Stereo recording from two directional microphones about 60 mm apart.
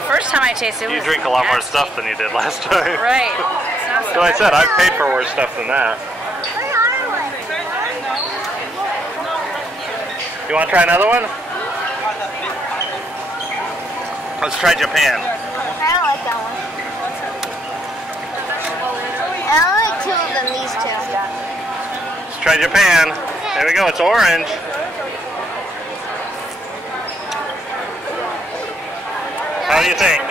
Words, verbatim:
First time I tasted it, you drink a lot nasty. more stuff than you did last time. Right. So I said I've paid for worse stuff than that. You want to try another one? Let's try Japan. I don't like that one. I only like two of them, these two. Let's try Japan. There we go, it's orange. How do you think?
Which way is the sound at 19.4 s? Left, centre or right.
Left.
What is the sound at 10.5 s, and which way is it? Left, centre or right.
Speech, right.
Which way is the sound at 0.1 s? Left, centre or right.
Centre.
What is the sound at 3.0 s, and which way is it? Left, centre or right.
Speech, centre.